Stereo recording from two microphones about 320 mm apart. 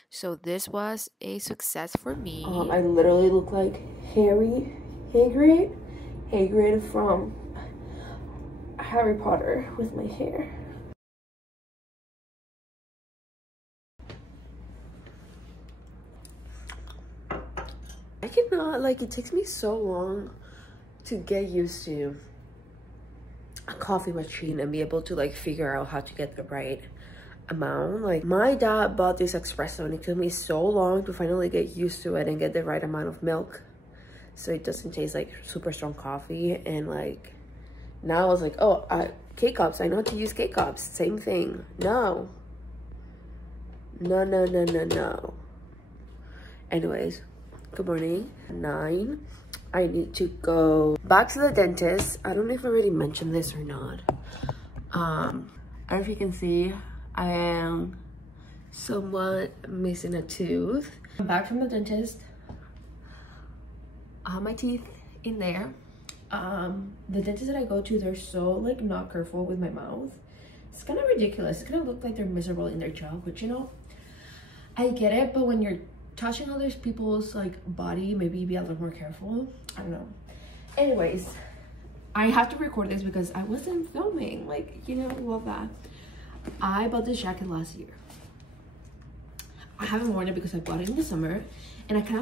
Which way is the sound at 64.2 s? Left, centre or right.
Centre.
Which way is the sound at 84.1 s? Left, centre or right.
Centre.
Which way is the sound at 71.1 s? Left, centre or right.
Centre.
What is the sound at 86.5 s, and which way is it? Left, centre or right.
A woman's voice, left.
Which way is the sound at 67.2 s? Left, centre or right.
Centre.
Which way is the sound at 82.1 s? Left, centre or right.
Centre.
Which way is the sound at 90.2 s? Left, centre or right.
Centre.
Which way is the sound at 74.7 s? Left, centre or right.
Centre.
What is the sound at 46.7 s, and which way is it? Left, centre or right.
A woman's voice, centre.